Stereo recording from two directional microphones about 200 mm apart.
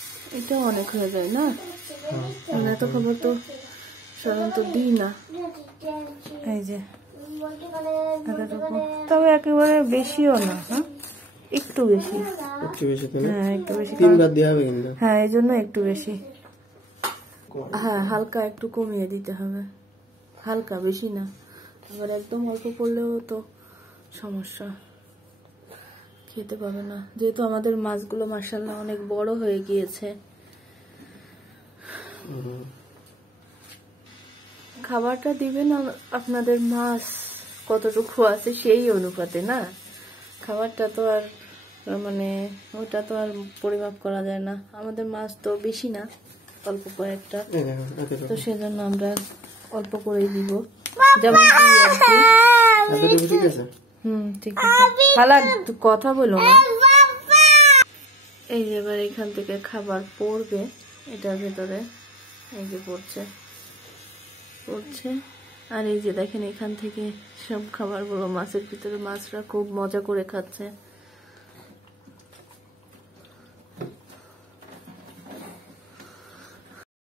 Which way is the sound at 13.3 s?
10° right (ahead or behind).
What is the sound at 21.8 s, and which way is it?
Speech, 30° right (ahead or behind).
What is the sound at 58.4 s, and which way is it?
Speech, centre (ahead or behind).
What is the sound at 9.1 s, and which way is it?
A woman's voice, 10° right (ahead or behind).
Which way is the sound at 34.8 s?
10° right (ahead or behind).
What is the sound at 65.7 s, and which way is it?
Speech, centre (ahead or behind).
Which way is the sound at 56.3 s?
30° right (ahead or behind).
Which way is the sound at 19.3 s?
15° right (ahead or behind).